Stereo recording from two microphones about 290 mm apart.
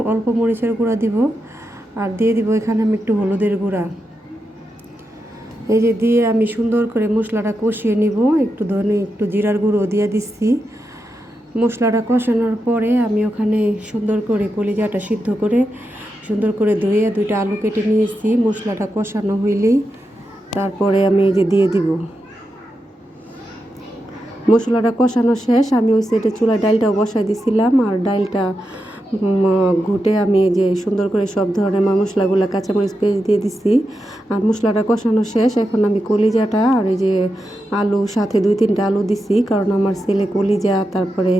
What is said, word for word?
অল্প মরিচের গুঁড়া দিব, আর দিয়ে দিব এখানে আমি একটু হলুদের গুঁড়া। এই যে দিয়ে আমি সুন্দর করে মশলাটা কষিয়ে নিব। একটু ধনে একটু জিরার গুঁড়ো দিয়ে দিচ্ছি। মশলাটা কষানোর পরে আমি ওখানে সুন্দর করে কলিজাটা সিদ্ধ করে সুন্দর করে ধুয়ে দুইটা আলু কেটে নিয়েছি। মশলাটা কষানো হইলেই তারপরে আমি এই যে দিয়ে দিব। মশলাটা কষানো শেষ, আমি ওই সাইডে চুলায় ডালটাও বসাই দিছিলাম, আর ডালটা ঘুটে আমি এই যে সুন্দর করে সব ধরনের মশলাগুলো কাঁচামরিচ পেস্ট দিয়ে দিছি। আর মশলাটা কষানো শেষ, এখন আমি কলিজাটা আর এই যে আলু সাথে দুই তিনটা আলু দিছি, কারণ আমার ছেলে কলিজা তারপরে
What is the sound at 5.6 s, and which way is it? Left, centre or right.
Speech, centre.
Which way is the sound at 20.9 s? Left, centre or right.
Centre.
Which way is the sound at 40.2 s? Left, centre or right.
Left.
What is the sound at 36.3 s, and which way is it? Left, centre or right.
Speech, centre.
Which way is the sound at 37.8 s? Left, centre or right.
Centre.